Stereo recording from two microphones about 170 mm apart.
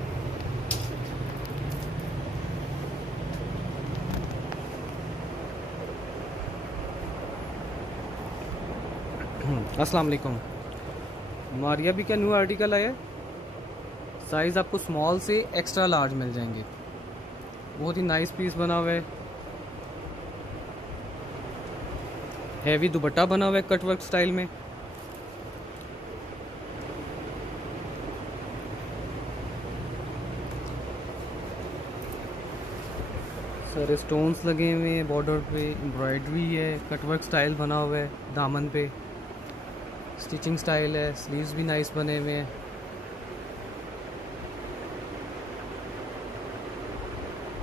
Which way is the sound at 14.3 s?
10° left (ahead or behind).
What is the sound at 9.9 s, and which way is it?
Speech, 10° left (ahead or behind).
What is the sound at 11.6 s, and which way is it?
Speech, 15° left (ahead or behind).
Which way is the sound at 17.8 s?
20° left (ahead or behind).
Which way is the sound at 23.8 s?
5° left (ahead or behind).